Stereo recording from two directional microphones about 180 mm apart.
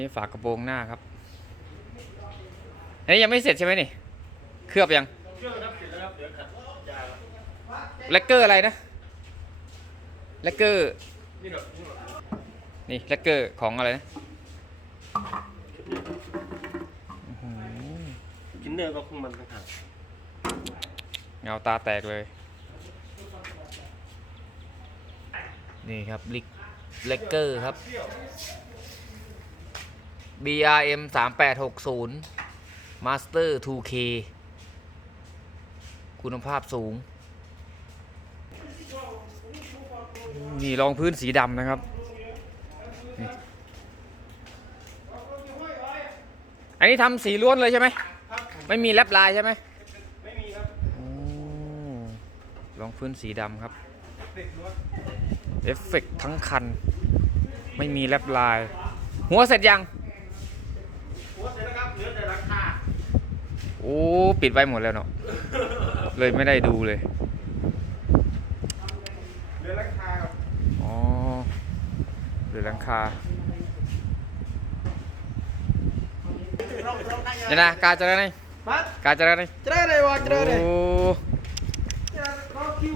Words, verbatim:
นี่ฝากระโปรงหน้าครับอันนี้ยังไม่เสร็จใช่ไหมนี่เคลือบยังเคลือบครับเสร็จแล้วครับเดี๋ยวขัดยางแลกเกอร์อะไรนะแลกเกอร์นี่ครับนี่แลกเกอร์ของอะไรนะกินเนื้อก็คงมันต่างหากเงาตาแตกเลยนี่ครับลิกแลกเกอร์ครับ บี อาร์ เอ็ม สามแปดหกศูนย์ Master ทู เค คุณภาพสูงนี่รองพื้นสีดำนะครับอันนี้ทำสีล้วนเลยใช่ไหมไม่มีแลบลายใช่ไหมไม่มีครับรองพื้นสีดำครับเอฟเฟกต์ทั้งคันไม่มีแลบลายหัวเสร็จยังหัวเสร็จแล้วครับเหลือแต่หลังคาโอ้ปิดไว้หมดแล้วเนาะเลยไม่ได้ดูเลยเหลือหลังคาครับอ๋อเหลือหลังคานี่นะกาจะได้ไหมกาจะได้ไหมจะได้เลยวะจะได้เลยโอ้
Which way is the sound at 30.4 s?
5° left (ahead or behind).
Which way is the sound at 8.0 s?
5° right (ahead or behind).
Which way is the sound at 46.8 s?
10° right (ahead or behind).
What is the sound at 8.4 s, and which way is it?
A man's voice, 15° right (ahead or behind).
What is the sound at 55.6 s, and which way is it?
Speech, 15° right (ahead or behind).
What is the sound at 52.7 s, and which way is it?
Speech, 5° right (ahead or behind).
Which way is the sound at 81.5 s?
5° right (ahead or behind).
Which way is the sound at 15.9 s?
5° left (ahead or behind).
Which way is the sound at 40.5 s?
Centre (ahead or behind).